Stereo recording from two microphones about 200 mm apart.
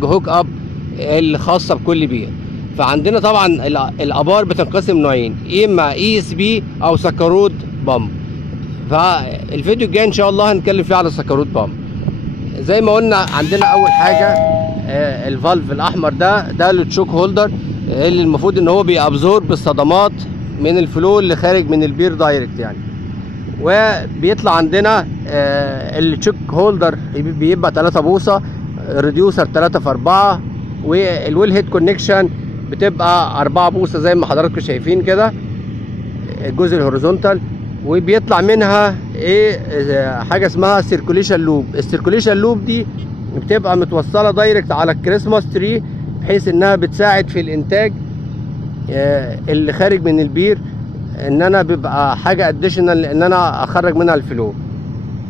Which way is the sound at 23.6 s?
5° left (ahead or behind).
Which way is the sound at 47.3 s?
5° right (ahead or behind).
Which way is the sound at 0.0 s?
25° left (ahead or behind).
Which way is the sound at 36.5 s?
10° left (ahead or behind).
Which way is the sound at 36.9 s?
10° left (ahead or behind).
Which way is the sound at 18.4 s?
25° left (ahead or behind).